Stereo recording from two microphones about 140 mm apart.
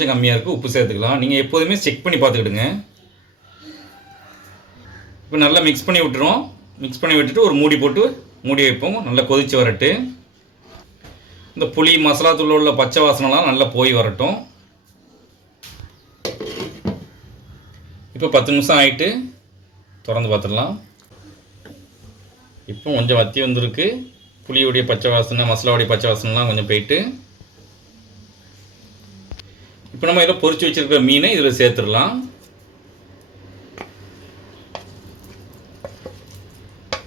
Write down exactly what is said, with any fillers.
கம்மியாக இருக்குது, உப்பு சேர்த்துக்கலாம். நீங்கள் எப்போதுமே செக் பண்ணி பார்த்துக்கிடுங்க. இப்போ நல்லா மிக்ஸ் பண்ணி விட்டுருவோம். மிக்ஸ் பண்ணி விட்டுட்டு ஒரு மூடி போட்டு மூடி வைப்போம். நல்லா கொதித்து வரட்டு. இந்த புளி மசாலா தூள் உள்ள பச்சை வாசனைலாம் நல்லா போய் வரட்டும். இப்போ பத்து நிமிஷம் ஆகிட்டு திறந்து பார்த்துடலாம். இப்போ கொஞ்சம் வத்தி வந்திருக்கு. புளியோடைய பச்சை வாசனை மசாலாவுடைய பச்சை வாசனைலாம் கொஞ்சம் போயிட்டு இப்போ நம்ம இதில் பொரிச்சு வச்சுருக்கிற மீனை இதில் சேர்த்துடலாம்.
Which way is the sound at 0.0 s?
90° right.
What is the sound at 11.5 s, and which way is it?
Speech, 90° right.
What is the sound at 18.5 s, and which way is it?
Speech, 75° right (ahead or behind).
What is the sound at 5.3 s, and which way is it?
Speech, 90° right.